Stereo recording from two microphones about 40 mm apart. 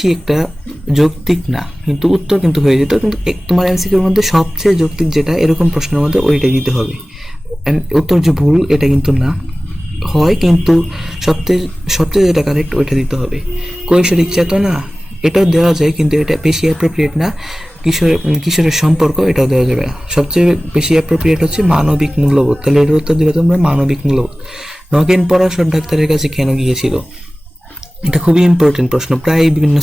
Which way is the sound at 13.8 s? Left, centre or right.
Right.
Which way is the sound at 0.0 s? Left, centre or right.
Centre.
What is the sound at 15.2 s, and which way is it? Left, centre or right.
Speech, centre.